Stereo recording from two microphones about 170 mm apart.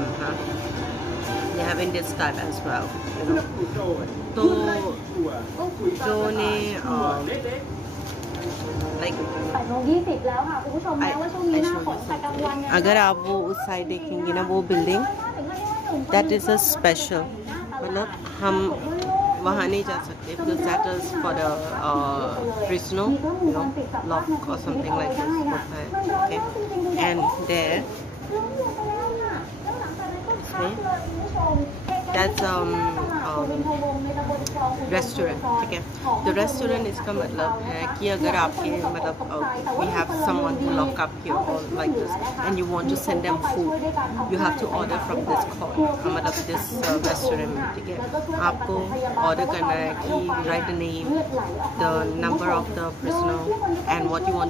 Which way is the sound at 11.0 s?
15° left (ahead or behind).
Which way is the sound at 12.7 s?
75° left (ahead or behind).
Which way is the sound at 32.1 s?
10° left (ahead or behind).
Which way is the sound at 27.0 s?
60° left (ahead or behind).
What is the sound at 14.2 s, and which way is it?
A woman's voice, 15° left (ahead or behind).